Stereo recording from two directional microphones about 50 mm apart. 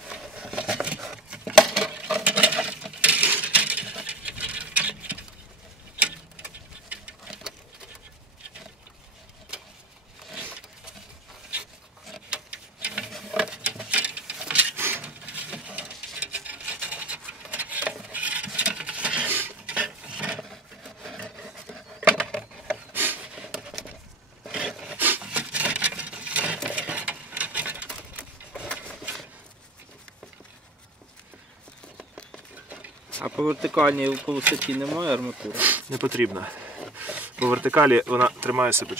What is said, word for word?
А по вертикальній, по висоті немає арматури? Не потрібно. По вертикалі вона тримає себе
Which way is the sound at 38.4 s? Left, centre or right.
Right.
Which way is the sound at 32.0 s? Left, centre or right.
Centre.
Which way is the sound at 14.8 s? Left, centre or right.
Right.